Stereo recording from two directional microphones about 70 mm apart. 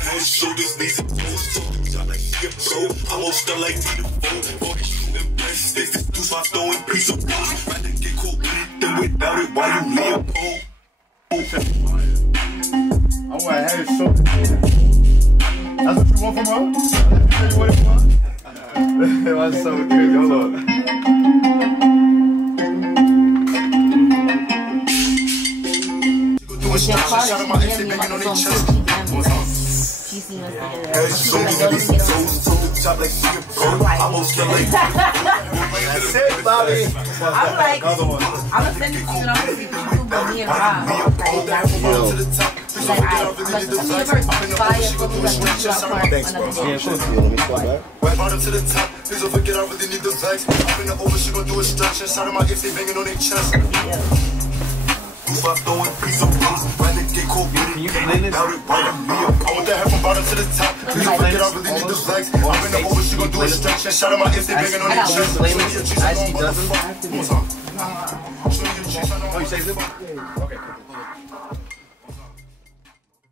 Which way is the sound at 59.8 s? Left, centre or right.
Centre.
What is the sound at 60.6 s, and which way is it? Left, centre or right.
Music, right.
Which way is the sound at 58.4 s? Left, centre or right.
Right.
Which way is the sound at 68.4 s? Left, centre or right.
Centre.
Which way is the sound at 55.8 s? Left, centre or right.
Right.